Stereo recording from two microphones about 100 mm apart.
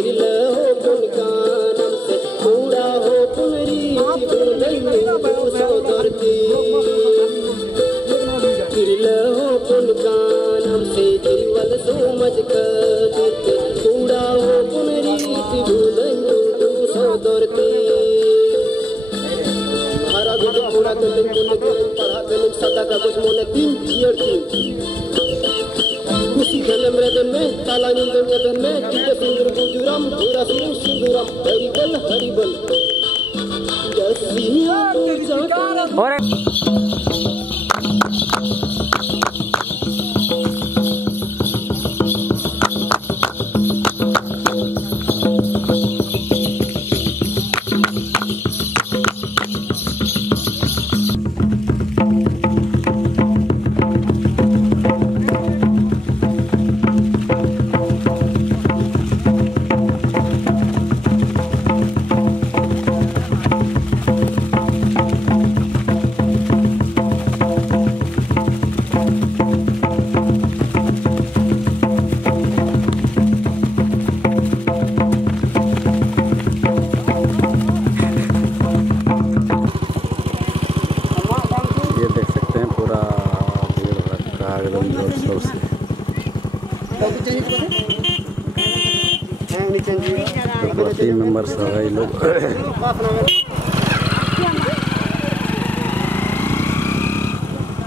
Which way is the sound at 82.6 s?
30° right (ahead or behind).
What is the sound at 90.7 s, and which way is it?
A man's voice, 35° right (ahead or behind).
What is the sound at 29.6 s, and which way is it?
Speech, 35° left (ahead or behind).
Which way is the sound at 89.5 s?
35° right (ahead or behind).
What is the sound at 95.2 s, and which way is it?
Vehicle, 15° left (ahead or behind).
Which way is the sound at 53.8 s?
70° left (ahead or behind).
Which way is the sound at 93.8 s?
30° right (ahead or behind).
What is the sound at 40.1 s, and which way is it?
Music, 20° left (ahead or behind).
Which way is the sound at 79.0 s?
50° left (ahead or behind).